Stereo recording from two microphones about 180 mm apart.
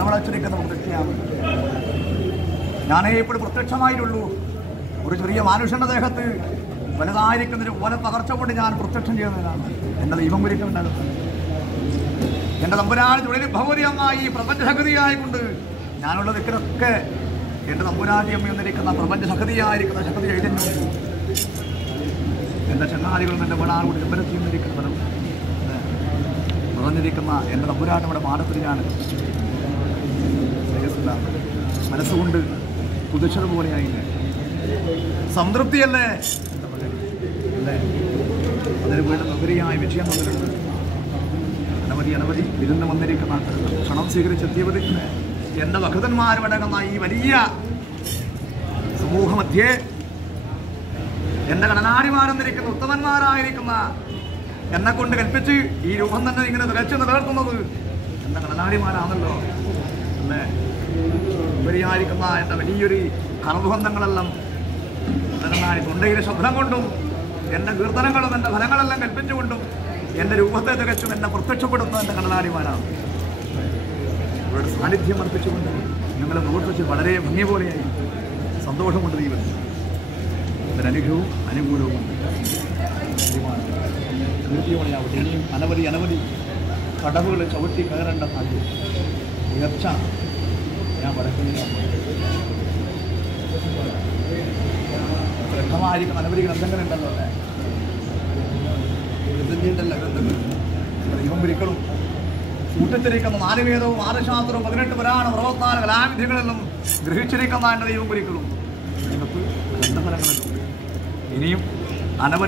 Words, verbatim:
നമ്മളെ നമുക്ക് പ്രത്യക്ഷയാകും. ഞാനേ ഇപ്പോൾ പ്രത്യക്ഷമായിട്ടുള്ളൂ. ഒരു ചെറിയ മനുഷ്യന്റെ ദേഹത്ത് വലുതായിരിക്കുന്നതിന് പോലെ പകർച്ച കൊണ്ട് ഞാൻ പ്രത്യക്ഷം ചെയ്യുന്നതാണ്. എൻ്റെ ദൈവം ഒരിക്കലുണ്ടാകത്ത് എൻ്റെ തമ്പുരാൻ തൊഴിൽ ഭൗതികമായി പ്രപഞ്ചശക്തിയായിക്കൊണ്ട് ഞാനുള്ള ദിക്കിലൊക്കെ എൻ്റെ തമ്പുരാജി അമ്മ എന്നിരിക്കുന്ന പ്രപഞ്ചശക്തിയായിരിക്കുന്ന ശക്തി ചൈതന്യം എൻ്റെ ചങ്ങാതികളും എൻ്റെ വീണാറുകൂടി നിബരത്തി എന്നിരിക്കുന്നവരും നിറഞ്ഞിരിക്കുന്ന എൻ്റെ തമ്പുരാൻ നമ്മുടെ മാനത്തിൽ ഞാൻ മനസ്സുകൊണ്ട് കുതിച്ചതുപോലെയായില്ലേ? സംതൃപ്തിയല്ലേ? അല്ലേ? അതിന് വീണ്ടും ഉപരിയായ വിജയം വന്നിട്ടുണ്ട്. അനവധി അനവധി വിരുന്ന് വന്നിരിക്കുന്ന ക്ഷണം സ്വീകരിച്ചെത്തിയവർക്ക് എൻ്റെ ഭക്തന്മാരുമടങ്ങുന്ന ഈ വലിയ സമൂഹമധ്യേ എൻ്റെ കടനാടിമാരെന്നിരിക്കുന്ന ഉത്തമന്മാരായിരിക്കുന്ന എന്നെ കൊണ്ട് കൽപ്പിച്ച് ഈ രൂപം തന്നെ ഇങ്ങനെ തികച്ചു നിലനിർത്തുന്നത് എൻ്റെ കടനാടിമാരാണല്ലോ. അല്ലേ? ഉപരിയായിരിക്കുന്ന എൻ്റെ വലിയൊരു കർമ്മബന്ധങ്ങളെല്ലാം തൊണ്ടയിലെ ശബ്ദം കൊണ്ടും എൻ്റെ കീർത്തനങ്ങളും എൻ്റെ ഫലങ്ങളെല്ലാം കൽപ്പിച്ചുകൊണ്ടും എൻ്റെ രൂപത്തെ തികച്ചും എന്നെ പ്രത്യക്ഷപ്പെടുത്തുന്ന എൻ്റെ കടലാടിമാരാണ്. അവരുടെ സാന്നിധ്യം അർപ്പിച്ചുകൊണ്ട് ഞങ്ങളെ പ്രവർത്തിച്ച് വളരെ ഭംഗി പോലെയായി സന്തോഷമുണ്ട്. ദൈവം അതിനനുഗ്രഹവും അനുകൂലവുമുണ്ട്. കീർത്തിയോടെയാവട്ടെ. ഇനിയും അനവധി അനവധി കടവുകൾ ചവിട്ടി കയറേണ്ട ഭാഗ്യം ഉയർച്ച ഞാൻ വടക്കുന്നില്ല. വ്യക്തമായിരിക്കുന്ന അനവധി ഗ്രന്ഥങ്ങളുണ്ടല്ലോ. അല്ലേ? ഗ്രന്ഥങ്ങളുണ്ടല്ല ഗ്രന്ഥങ്ങൾ ദൈവം ഒരിക്കലും സൂക്ഷിച്ചിരിക്കുന്ന നാലുവേദവും ആറുശാസ്ത്രവും പതിനെട്ട് പുരാണം അറുപത്തിനാല് കലാവിധികളെല്ലാം ഗ്രഹിച്ചിരിക്കുന്ന എൻ്റെ ദൈവം ഒരിക്കലും ഗ്രന്ഥഫലങ്ങളുണ്ട്. ഇനിയും അനവധി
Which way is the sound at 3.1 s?
20° left (ahead or behind).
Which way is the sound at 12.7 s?
20° left (ahead or behind).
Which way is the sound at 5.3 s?
20° left (ahead or behind).